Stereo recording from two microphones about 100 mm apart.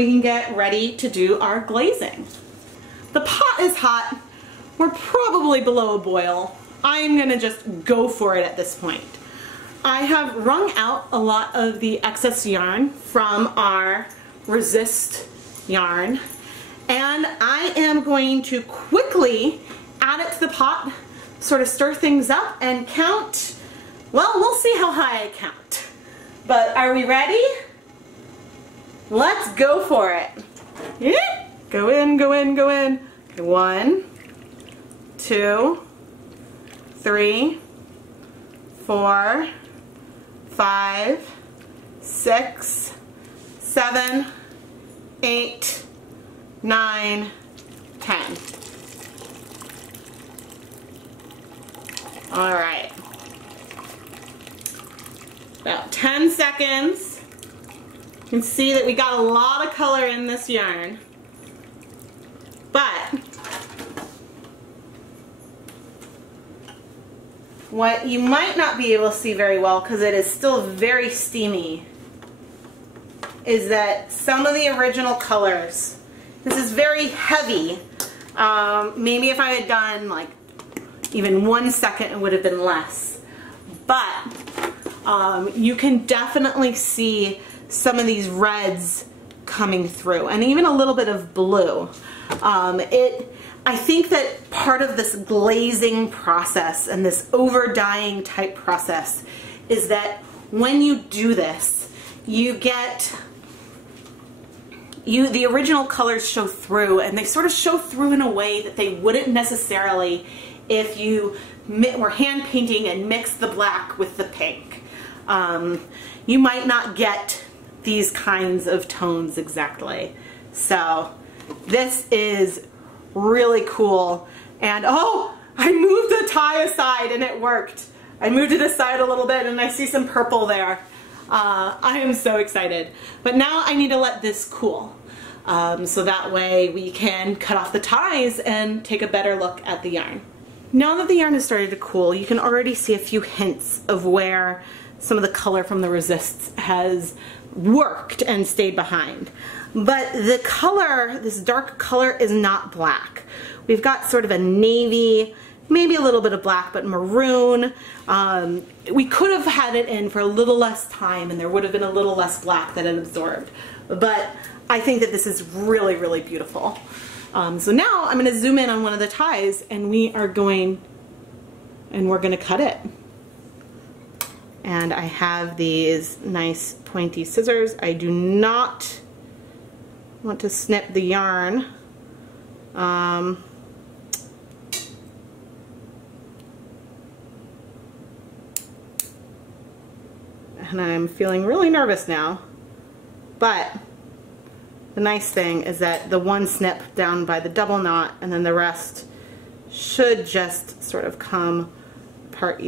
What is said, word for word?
We can get ready to do our glazing. The pot is hot. We're probably below a boil. I'm gonna just go for it at this point. I have wrung out a lot of the excess yarn from our resist yarn, and I am going to quickly add it to the pot, sort of stir things up and count. Well, we'll see how high I count. But are we ready? Let's go for it. Yeah. Go in, go in, go in. Okay, one, two, three, four, five, six, seven, eight, nine, ten. All right. About ten seconds. You can see that we got a lot of color in this yarn. But what you might not be able to see very well, because it is still very steamy, is that some of the original colors, this is very heavy. Um, maybe if I had done like even one second, it would have been less. But um, you can definitely see some of these reds coming through, and even a little bit of blue. Um, it, I think that part of this glazing process and this over dyeing type process is that when you do this, you get, you, the original colors show through, and they sort of show through in a way that they wouldn't necessarily if you were hand painting and mix the black with the pink. Um, you might not get these kinds of tones exactly. So this is really cool. And oh, I moved the tie aside and it worked. I moved it aside a little bit and I see some purple there. Uh, I am so excited. But now I need to let this cool. Um, so that way we can cut off the ties and take a better look at the yarn. Now that the yarn has started to cool, you can already see a few hints of where some of the color from the resists has worked and stayed behind. But the color, this dark color, is not black. We've got sort of a navy, maybe a little bit of black, but maroon. Um, we could have had it in for a little less time and there would have been a little less black that it absorbed. But I think that this is really, really beautiful. Um, so now I'm going to zoom in on one of the ties and we are going, and we're going to cut it. And I have these nice pointy scissors. I do not want to snip the yarn. Um, and I'm feeling really nervous now. But the nice thing is that the one snip down by the double knot and then the rest should just sort of come apart easily.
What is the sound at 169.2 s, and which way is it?
Speech, 70° right (ahead or behind).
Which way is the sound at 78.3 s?
20° right (ahead or behind).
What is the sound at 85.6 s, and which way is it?
Speech, 65° right (ahead or behind).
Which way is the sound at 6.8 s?
65° right (ahead or behind).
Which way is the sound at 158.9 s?
45° right (ahead or behind).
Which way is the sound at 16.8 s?
35° right (ahead or behind).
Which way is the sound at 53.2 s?
Centre (ahead or behind).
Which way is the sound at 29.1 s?
20° right (ahead or behind).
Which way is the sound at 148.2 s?
65° right (ahead or behind).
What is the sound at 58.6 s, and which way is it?
A woman's voice, 40° right (ahead or behind).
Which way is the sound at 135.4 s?
55° right (ahead or behind).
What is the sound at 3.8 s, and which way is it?
A woman's voice, 40° right (ahead or behind).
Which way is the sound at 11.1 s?
60° right (ahead or behind).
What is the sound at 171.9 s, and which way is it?
Speech, 75° right (ahead or behind).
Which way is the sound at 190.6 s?
25° right (ahead or behind).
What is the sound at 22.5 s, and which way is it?
Speech, 35° right (ahead or behind).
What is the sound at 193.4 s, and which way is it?
Speech, 25° right (ahead or behind).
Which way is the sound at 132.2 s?
65° right (ahead or behind).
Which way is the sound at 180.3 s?
25° right (ahead or behind).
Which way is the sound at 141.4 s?
35° right (ahead or behind).